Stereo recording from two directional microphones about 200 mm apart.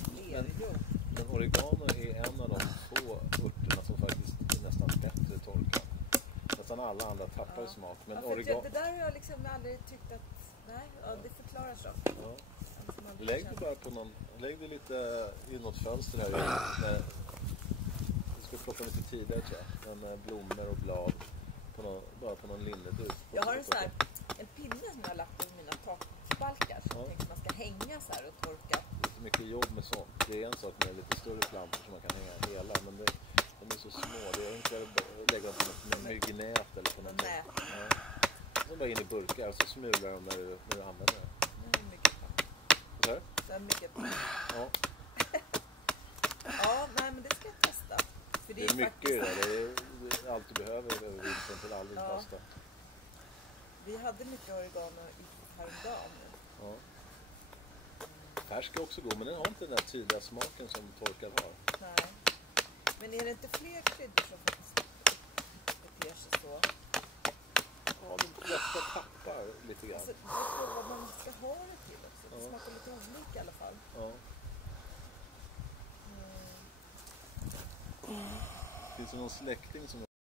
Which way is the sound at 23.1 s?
5° left (ahead or behind).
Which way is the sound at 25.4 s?
5° left (ahead or behind).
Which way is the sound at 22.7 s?
30° left (ahead or behind).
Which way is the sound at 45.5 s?
5° left (ahead or behind).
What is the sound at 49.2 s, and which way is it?
Speech, centre (ahead or behind).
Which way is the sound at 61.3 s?
5° left (ahead or behind).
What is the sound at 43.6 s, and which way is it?
Sniff, 5° left (ahead or behind).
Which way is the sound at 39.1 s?
30° left (ahead or behind).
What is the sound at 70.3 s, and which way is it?
Speech, 10° left (ahead or behind).